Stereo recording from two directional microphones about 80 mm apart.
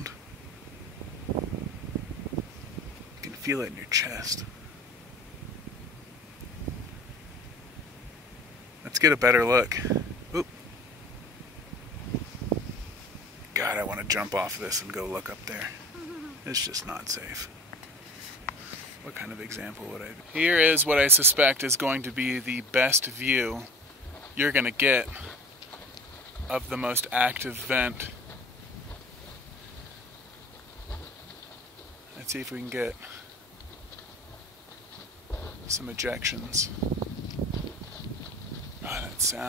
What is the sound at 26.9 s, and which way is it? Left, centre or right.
Speech, right.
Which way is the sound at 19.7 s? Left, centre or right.
Centre.